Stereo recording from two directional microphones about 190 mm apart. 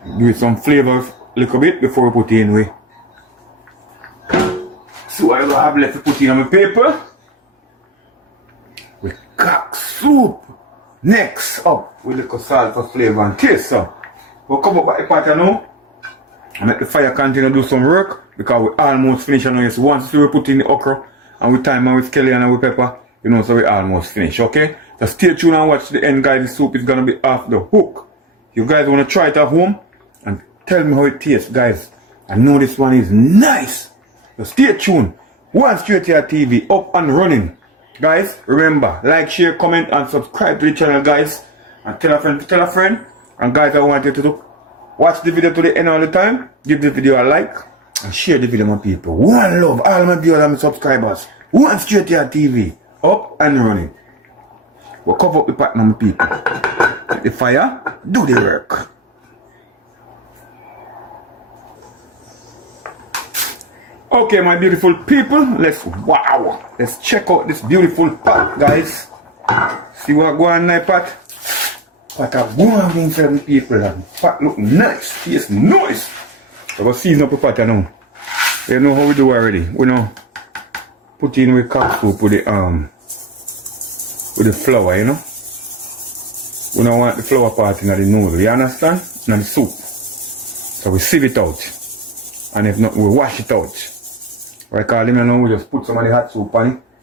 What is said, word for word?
with some flavors a little bit before we put it in. Way. So I have left to put in on my paper. We cock soup. Next up, we look at salt for flavor and taste. So we'll come up by the pot now. And let the fire continue to do some work because we almost finished now. So once we put in the okra and we time and with scallion and with pepper, you know, so we almost finished. Okay? So stay tuned and watch the end, guys. The soup is gonna be off the hook. You guys wanna try it at home and tell me how it tastes, guys. I know this one is nice. So stay tuned. One Straight Here T V up and running. Guys, remember, like, share, comment, and subscribe to the channel, guys. And tell a friend to tell a friend. And guys, I want you to do, watch the video to the end all the time. Give the video a like. And share the video, my people. One love, all my viewers and my subscribers. One Straight Here T V up and running. We'll cover up the pot now, my people. Get the fire, do the work. Okay, my beautiful people, let's wow, let's check out this beautiful pot, guys. See what go on in my pot? Pot of one inside, my people, and pot look nice, tastes nice. So we'll season up the pot now. You know how we do already. We know put in with cock soup with the um with the flour, you know. We don't want the flour part in the noodle, you understand? In the soup. So we sieve it out, and if not, we wash it out. Right, call him, you know, we just put some of the hot soup on it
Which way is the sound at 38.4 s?
50° right (ahead or behind).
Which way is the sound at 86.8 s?
55° right (ahead or behind).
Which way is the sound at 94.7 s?
55° right (ahead or behind).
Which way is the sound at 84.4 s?
50° right (ahead or behind).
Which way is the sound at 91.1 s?
55° right (ahead or behind).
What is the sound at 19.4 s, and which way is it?
Speech, 50° right (ahead or behind).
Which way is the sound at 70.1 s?
55° right (ahead or behind).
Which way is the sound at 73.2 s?
90° right.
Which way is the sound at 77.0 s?
60° right (ahead or behind).